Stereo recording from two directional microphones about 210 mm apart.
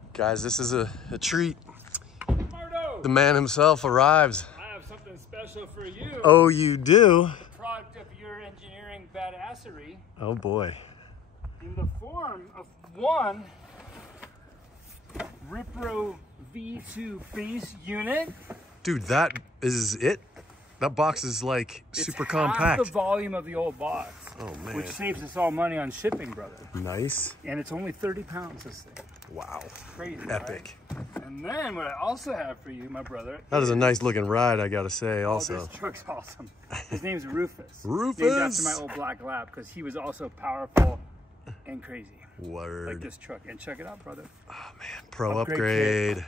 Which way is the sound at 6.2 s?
30° left (ahead or behind).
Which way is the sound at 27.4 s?
5° right (ahead or behind).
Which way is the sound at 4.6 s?
5° right (ahead or behind).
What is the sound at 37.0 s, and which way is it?
Speech, 15° right (ahead or behind).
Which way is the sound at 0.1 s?
5° left (ahead or behind).